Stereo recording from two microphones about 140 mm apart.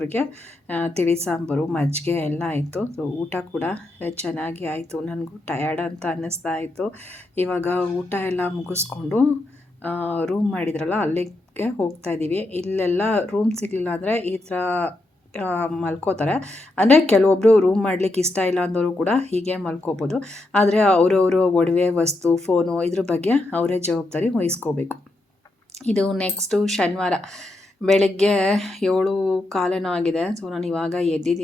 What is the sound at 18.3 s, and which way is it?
Speech, 10° left (ahead or behind).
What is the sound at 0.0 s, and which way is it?
Speech, 10° left (ahead or behind).